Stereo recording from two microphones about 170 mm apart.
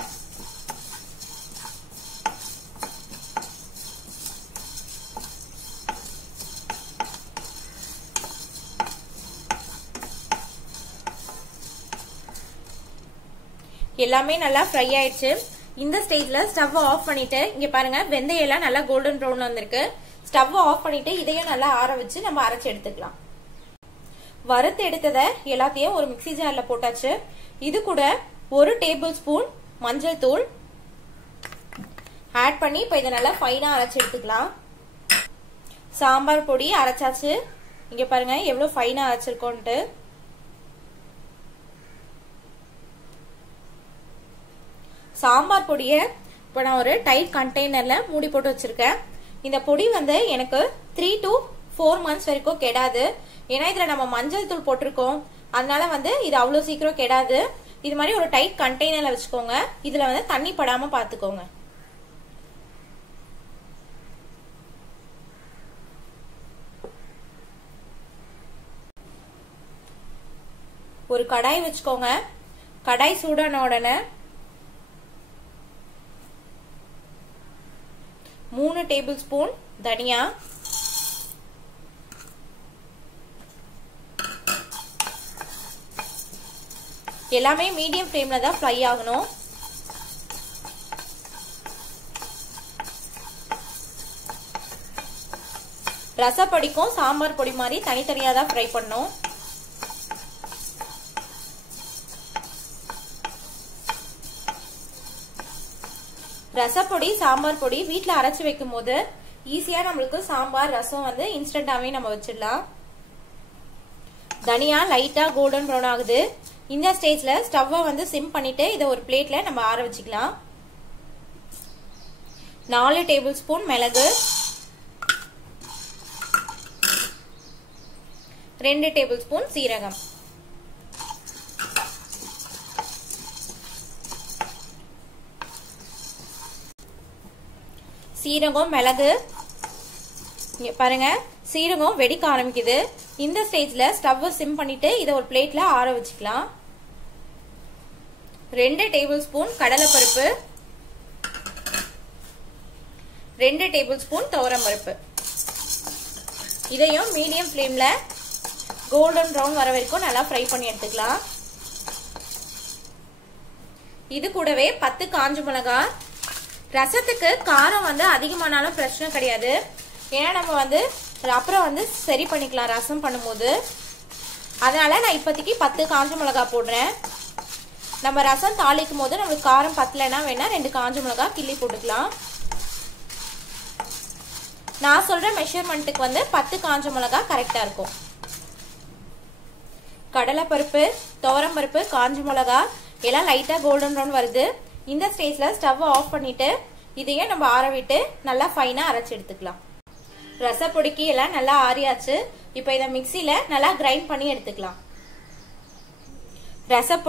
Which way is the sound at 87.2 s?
Centre (ahead or behind).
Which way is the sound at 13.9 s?
Centre (ahead or behind).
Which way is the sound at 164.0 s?
Centre (ahead or behind).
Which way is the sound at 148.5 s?
Centre (ahead or behind).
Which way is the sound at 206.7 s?
10° left (ahead or behind).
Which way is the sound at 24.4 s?
10° left (ahead or behind).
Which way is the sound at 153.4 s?
Centre (ahead or behind).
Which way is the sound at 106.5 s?
5° left (ahead or behind).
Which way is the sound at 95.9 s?
Centre (ahead or behind).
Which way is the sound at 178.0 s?
Centre (ahead or behind).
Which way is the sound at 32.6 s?
15° left (ahead or behind).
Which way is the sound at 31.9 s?
5° left (ahead or behind).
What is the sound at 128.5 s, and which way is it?
A woman's voice, centre (ahead or behind).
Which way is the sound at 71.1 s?
10° left (ahead or behind).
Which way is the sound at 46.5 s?
20° left (ahead or behind).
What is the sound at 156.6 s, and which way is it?
A woman's voice, 20° left (ahead or behind).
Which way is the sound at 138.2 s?
Centre (ahead or behind).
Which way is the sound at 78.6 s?
5° left (ahead or behind).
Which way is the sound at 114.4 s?
5° left (ahead or behind).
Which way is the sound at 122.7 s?
Centre (ahead or behind).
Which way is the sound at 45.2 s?
5° left (ahead or behind).